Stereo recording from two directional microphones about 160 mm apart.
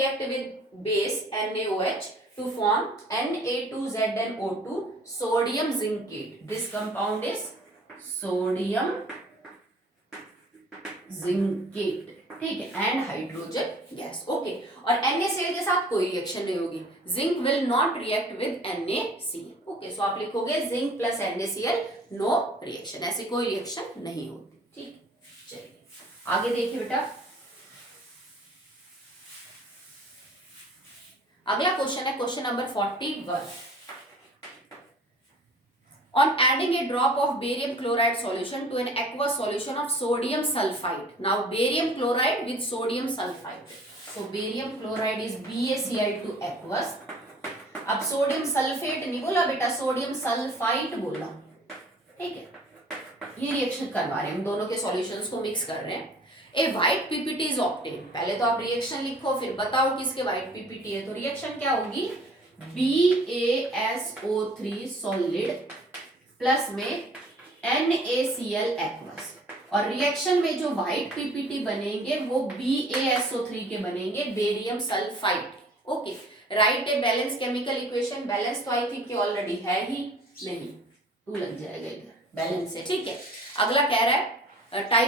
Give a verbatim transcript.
react with base NaOH to form N A two Z N O two, sodium zincate. This compound is sodium zincate, ठीक है, and hydrogen gas. Okay, और NaCl के साथ कोई reaction नहीं होगी. Zinc will not react with NaCl. Okay, सो आप लिखोगे zinc plus NaCl no reaction, ऐसी कोई रिएक्शन नहीं होती. ठीक, चलिए आगे देखिए बेटा. अगला क्वेश्चन है question number forty one. On adding a drop of barium chloride solution to an aqueous solution of sodium sulfide. Now barium chloride with sodium sulfide. So barium chloride is B A C L two aqueous. अब sodium sulphate नहीं बोला बेटा, sodium sulphide बोला. ठीक है, ये reaction करवा रहे हैं हम, दोनों के सॉल्यूशंस को मिक्स कर रहे हैं. A white PPT is obtain. पहले तो आप रिएक्शन लिखो, फिर बताओ किसके व्हाइट पीपीटी है. तो रिएक्शन क्या होगी, B A S O three solid plus में N A C L aqueous. और रिएक्शन में जो व्हाइट पीपीटी बनेंगे वो B A S O three के बनेंगे, barium sulphide. Okay, right a balance chemical equation. Balance तो आई थिंक कि ऑलरेडी है ही नहीं, टू लग जाएगा इधर, बैलेंस है. ठीक है, अगला कह रहा है टाइप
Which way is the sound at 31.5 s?
30° left (ahead or behind).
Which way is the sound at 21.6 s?
20° left (ahead or behind).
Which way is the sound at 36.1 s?
35° left (ahead or behind).